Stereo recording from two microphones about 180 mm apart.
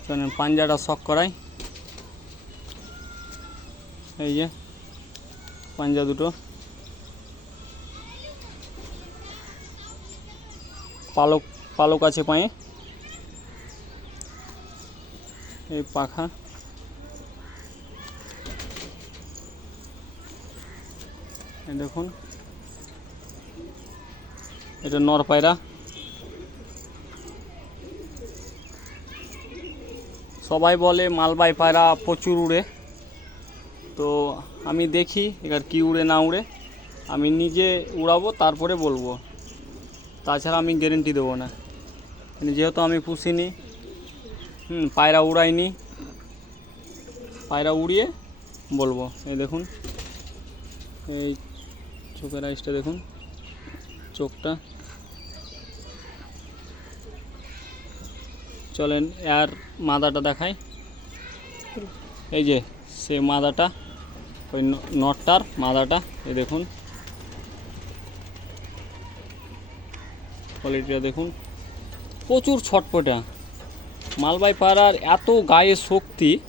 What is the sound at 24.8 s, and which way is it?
Speech, 25° left (ahead or behind).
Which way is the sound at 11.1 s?
20° left (ahead or behind).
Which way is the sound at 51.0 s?
25° left (ahead or behind).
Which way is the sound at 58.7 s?
30° left (ahead or behind).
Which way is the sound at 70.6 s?
35° left (ahead or behind).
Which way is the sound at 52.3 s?
25° left (ahead or behind).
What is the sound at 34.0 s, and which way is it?
A man's voice, 20° left (ahead or behind).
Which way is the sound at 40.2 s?
20° left (ahead or behind).